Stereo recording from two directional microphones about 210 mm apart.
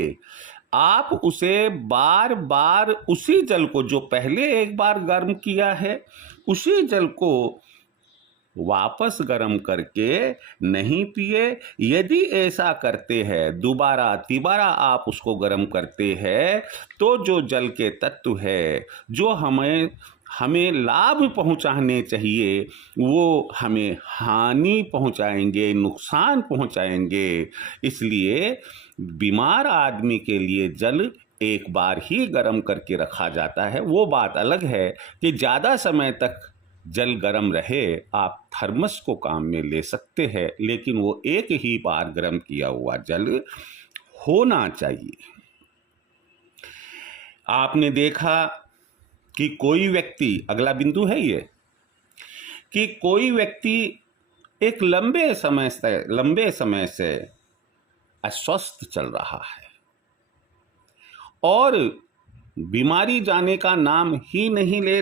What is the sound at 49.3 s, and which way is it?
Speech, 35° right (ahead or behind).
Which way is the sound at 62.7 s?
30° right (ahead or behind).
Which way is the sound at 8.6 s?
35° right (ahead or behind).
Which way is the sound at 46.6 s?
40° right (ahead or behind).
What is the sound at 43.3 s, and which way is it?
Speech, 35° right (ahead or behind).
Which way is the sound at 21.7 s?
40° right (ahead or behind).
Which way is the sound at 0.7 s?
40° right (ahead or behind).